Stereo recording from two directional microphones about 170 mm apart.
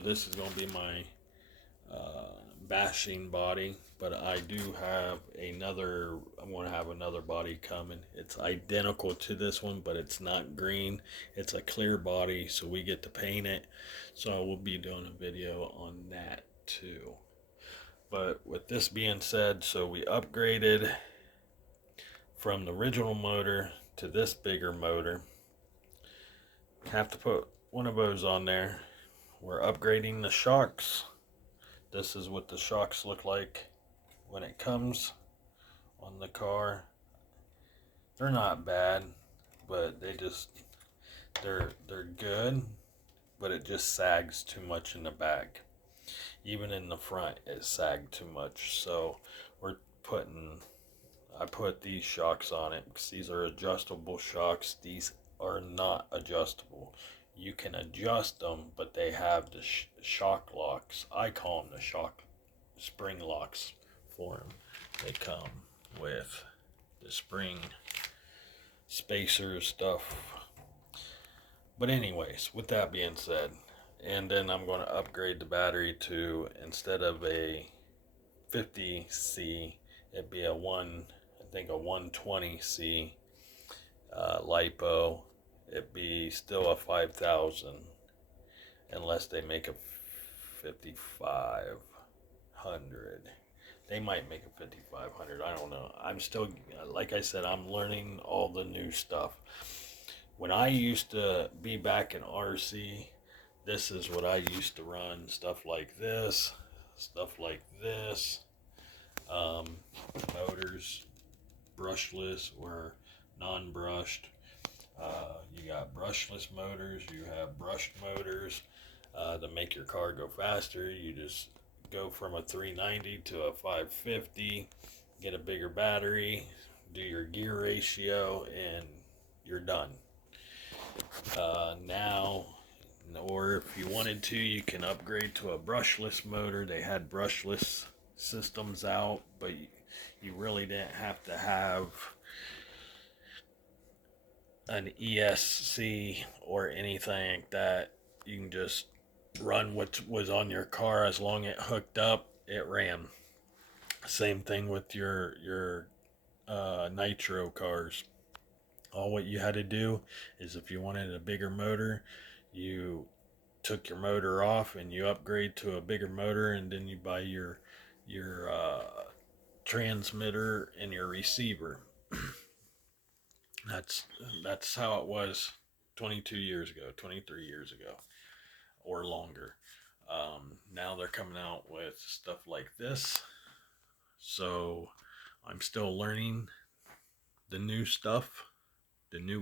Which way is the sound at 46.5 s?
30° left (ahead or behind).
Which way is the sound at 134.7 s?
10° left (ahead or behind).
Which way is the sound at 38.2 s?
15° left (ahead or behind).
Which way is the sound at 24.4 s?
20° left (ahead or behind).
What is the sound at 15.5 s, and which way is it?
Speech, 30° left (ahead or behind).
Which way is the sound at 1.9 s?
25° left (ahead or behind).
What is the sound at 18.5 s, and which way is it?
Speech, 50° left (ahead or behind).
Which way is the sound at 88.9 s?
20° left (ahead or behind).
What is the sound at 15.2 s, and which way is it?
Speech, 65° left (ahead or behind).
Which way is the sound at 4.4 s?
50° left (ahead or behind).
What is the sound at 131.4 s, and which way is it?
Speech, 35° left (ahead or behind).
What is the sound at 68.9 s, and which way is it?
Speech, 35° left (ahead or behind).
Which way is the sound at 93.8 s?
30° left (ahead or behind).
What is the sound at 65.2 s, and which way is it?
Speech, 15° left (ahead or behind).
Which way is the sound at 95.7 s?
20° left (ahead or behind).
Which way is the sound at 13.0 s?
70° left (ahead or behind).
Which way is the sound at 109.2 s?
30° left (ahead or behind).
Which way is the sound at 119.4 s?
30° left (ahead or behind).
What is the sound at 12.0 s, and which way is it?
Speech, 30° left (ahead or behind).